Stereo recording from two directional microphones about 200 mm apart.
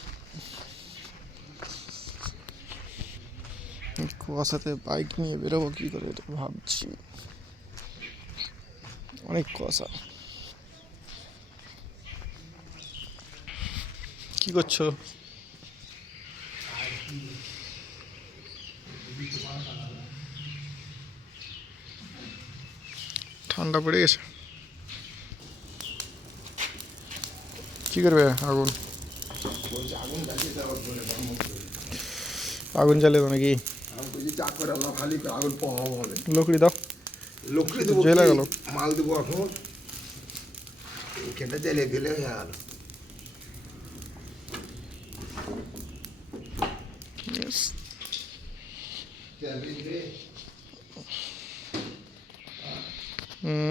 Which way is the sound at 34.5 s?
10° right (ahead or behind).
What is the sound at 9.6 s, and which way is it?
Speech, 30° right (ahead or behind).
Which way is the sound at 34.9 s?
10° left (ahead or behind).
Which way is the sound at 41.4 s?
5° left (ahead or behind).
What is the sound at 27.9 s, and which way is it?
Speech, 10° right (ahead or behind).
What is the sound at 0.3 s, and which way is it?
Shuffle, 30° right (ahead or behind).